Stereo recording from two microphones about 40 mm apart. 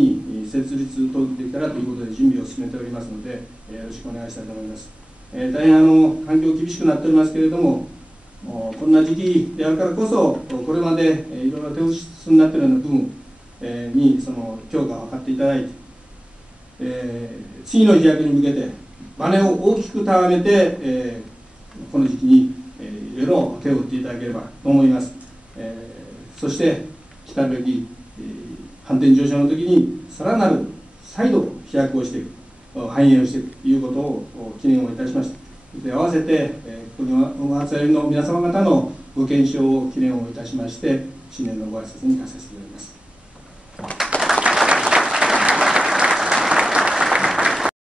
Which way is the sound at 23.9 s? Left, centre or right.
Centre.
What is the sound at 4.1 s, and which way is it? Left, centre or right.
A man's voice, centre.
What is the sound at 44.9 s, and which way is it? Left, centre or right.
Applause, centre.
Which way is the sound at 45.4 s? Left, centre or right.
Right.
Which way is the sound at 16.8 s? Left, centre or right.
Centre.